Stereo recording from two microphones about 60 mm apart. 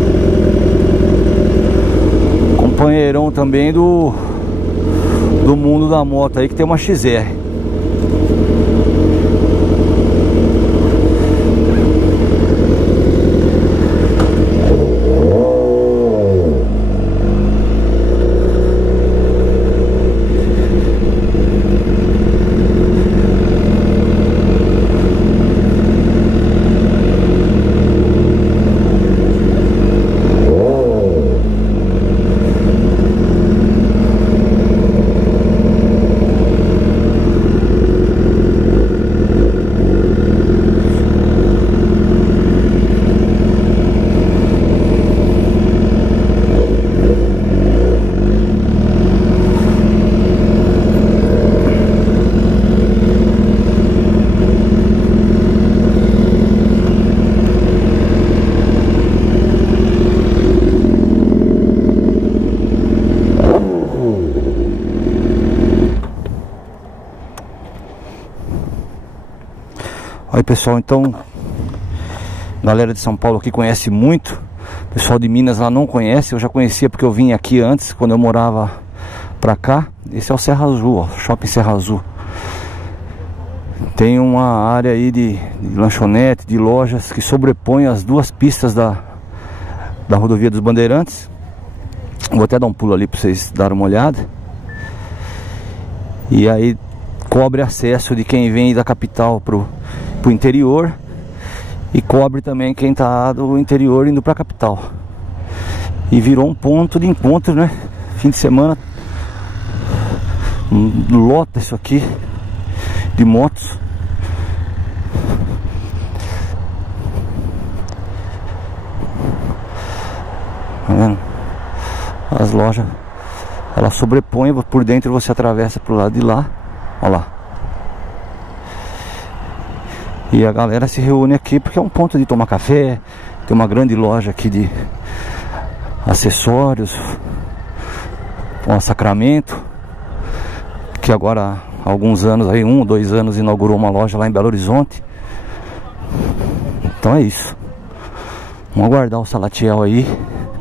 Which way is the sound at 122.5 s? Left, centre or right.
Left.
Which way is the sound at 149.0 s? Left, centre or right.
Left.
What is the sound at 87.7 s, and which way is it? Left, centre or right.
Speech, left.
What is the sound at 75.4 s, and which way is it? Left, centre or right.
A man's voice, left.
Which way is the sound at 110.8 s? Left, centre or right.
Left.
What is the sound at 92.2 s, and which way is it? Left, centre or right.
Speech, left.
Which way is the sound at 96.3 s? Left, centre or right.
Left.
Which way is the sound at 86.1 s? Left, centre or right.
Left.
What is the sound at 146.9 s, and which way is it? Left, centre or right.
Speech, left.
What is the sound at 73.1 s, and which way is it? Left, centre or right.
Speech, left.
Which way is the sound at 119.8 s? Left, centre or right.
Left.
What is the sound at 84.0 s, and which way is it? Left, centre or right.
Speech, left.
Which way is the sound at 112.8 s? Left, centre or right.
Left.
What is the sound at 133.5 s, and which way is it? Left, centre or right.
Speech, left.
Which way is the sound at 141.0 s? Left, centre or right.
Left.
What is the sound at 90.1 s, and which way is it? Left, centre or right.
Speech, left.